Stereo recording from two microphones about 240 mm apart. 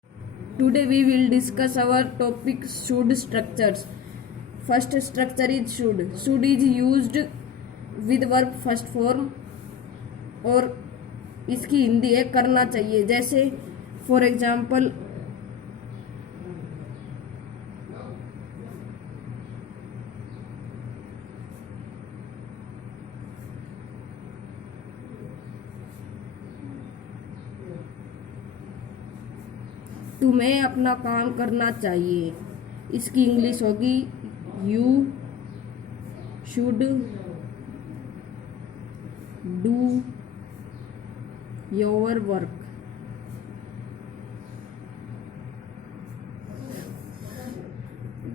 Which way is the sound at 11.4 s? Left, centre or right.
Right.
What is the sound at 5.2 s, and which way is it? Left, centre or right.
A woman's voice, right.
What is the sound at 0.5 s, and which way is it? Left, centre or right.
A woman's voice, right.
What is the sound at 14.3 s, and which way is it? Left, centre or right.
A woman's voice, right.